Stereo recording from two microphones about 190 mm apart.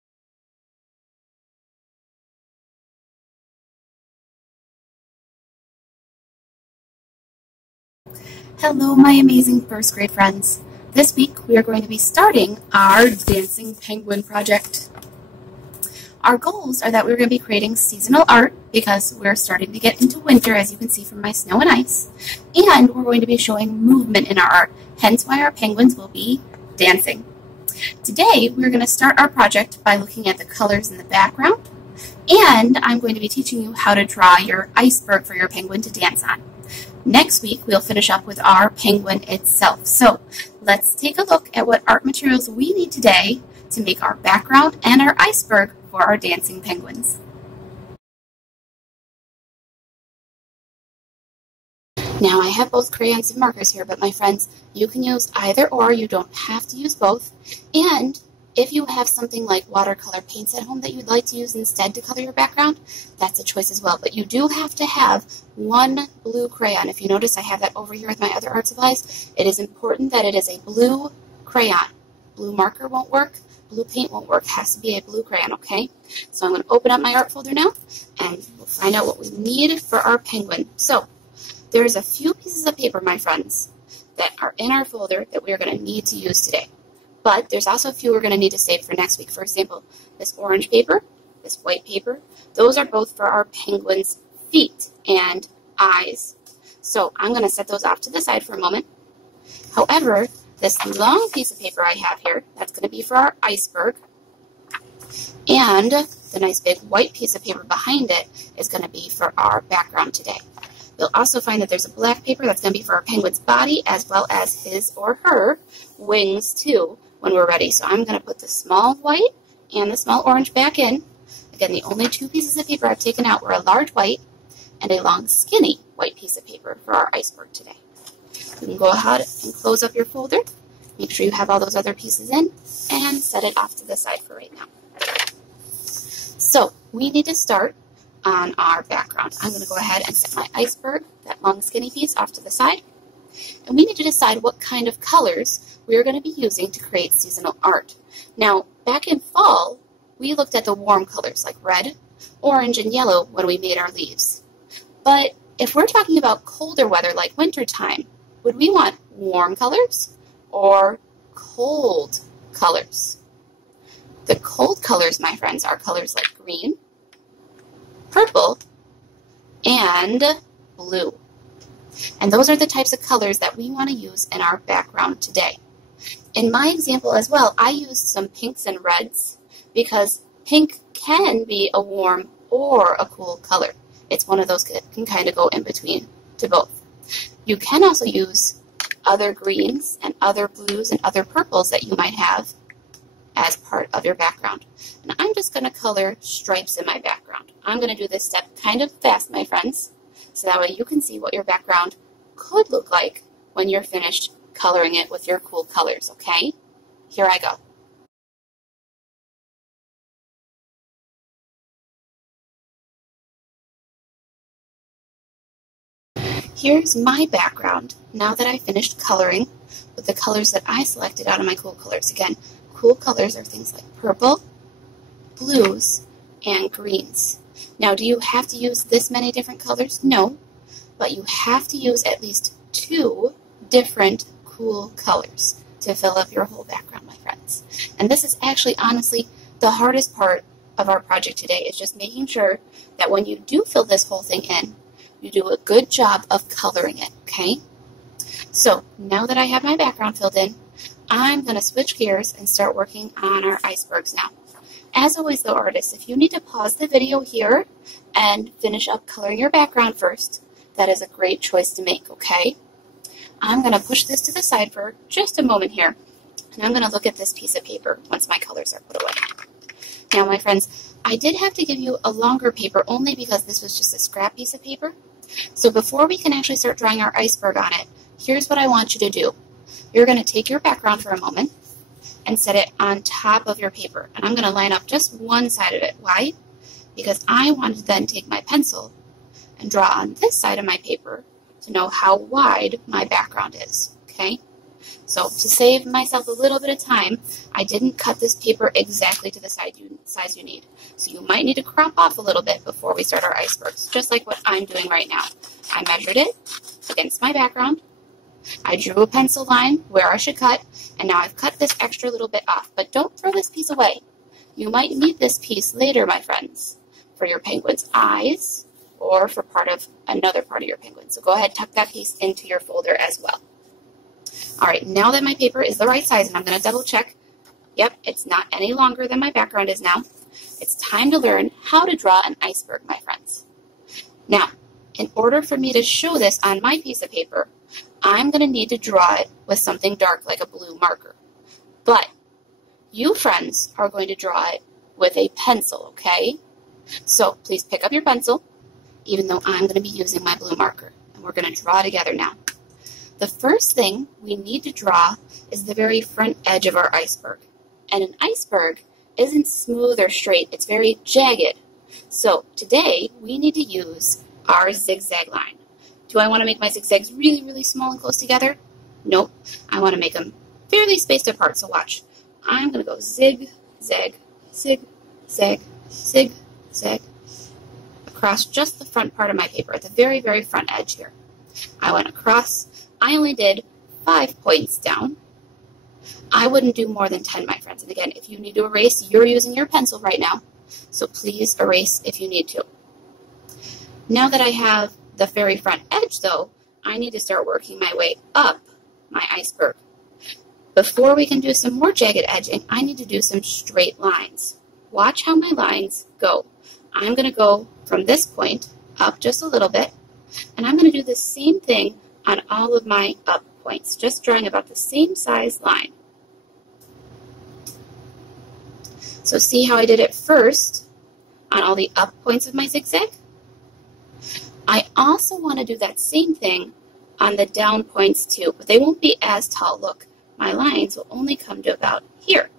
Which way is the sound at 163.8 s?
25° right (ahead or behind).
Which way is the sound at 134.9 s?
5° right (ahead or behind).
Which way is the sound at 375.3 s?
30° right (ahead or behind).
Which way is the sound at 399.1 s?
30° right (ahead or behind).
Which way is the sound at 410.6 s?
35° right (ahead or behind).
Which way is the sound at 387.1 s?
30° right (ahead or behind).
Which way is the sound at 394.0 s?
30° right (ahead or behind).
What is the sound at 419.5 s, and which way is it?
A woman's voice, 30° right (ahead or behind).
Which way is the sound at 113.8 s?
25° right (ahead or behind).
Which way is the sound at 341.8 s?
30° right (ahead or behind).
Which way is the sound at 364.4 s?
30° right (ahead or behind).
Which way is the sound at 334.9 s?
25° right (ahead or behind).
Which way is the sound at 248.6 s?
30° right (ahead or behind).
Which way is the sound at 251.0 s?
30° right (ahead or behind).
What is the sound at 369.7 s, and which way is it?
A woman's voice, 30° right (ahead or behind).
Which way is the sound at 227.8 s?
30° right (ahead or behind).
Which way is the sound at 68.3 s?
25° right (ahead or behind).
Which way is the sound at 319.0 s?
30° right (ahead or behind).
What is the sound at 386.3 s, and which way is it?
A woman's voice, 30° right (ahead or behind).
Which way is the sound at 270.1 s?
30° right (ahead or behind).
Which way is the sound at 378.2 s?
25° right (ahead or behind).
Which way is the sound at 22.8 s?
Centre (ahead or behind).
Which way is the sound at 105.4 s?
25° right (ahead or behind).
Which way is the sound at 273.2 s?
30° right (ahead or behind).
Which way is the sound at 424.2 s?
30° right (ahead or behind).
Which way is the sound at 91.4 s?
30° right (ahead or behind).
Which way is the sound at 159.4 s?
30° right (ahead or behind).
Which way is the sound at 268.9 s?
10° left (ahead or behind).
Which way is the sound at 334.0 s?
25° right (ahead or behind).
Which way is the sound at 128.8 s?
25° right (ahead or behind).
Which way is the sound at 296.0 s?
30° right (ahead or behind).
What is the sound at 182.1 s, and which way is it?
A woman's voice, 25° right (ahead or behind).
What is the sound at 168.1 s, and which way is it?
A woman's voice, 30° right (ahead or behind).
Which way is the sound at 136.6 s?
25° right (ahead or behind).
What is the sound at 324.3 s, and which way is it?
A woman's voice, 30° right (ahead or behind).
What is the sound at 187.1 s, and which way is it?
A woman's voice, 25° right (ahead or behind).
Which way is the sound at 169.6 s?
25° right (ahead or behind).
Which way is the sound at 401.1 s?
30° right (ahead or behind).